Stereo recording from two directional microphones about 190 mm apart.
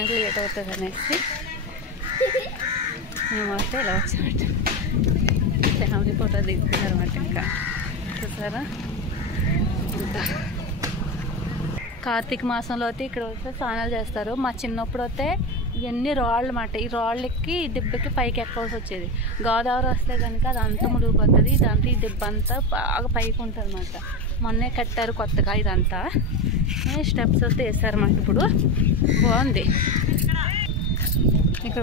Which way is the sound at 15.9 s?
Centre (ahead or behind).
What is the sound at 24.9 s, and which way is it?
Speech, 20° left (ahead or behind).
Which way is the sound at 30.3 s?
30° right (ahead or behind).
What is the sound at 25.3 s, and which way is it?
Speech, centre (ahead or behind).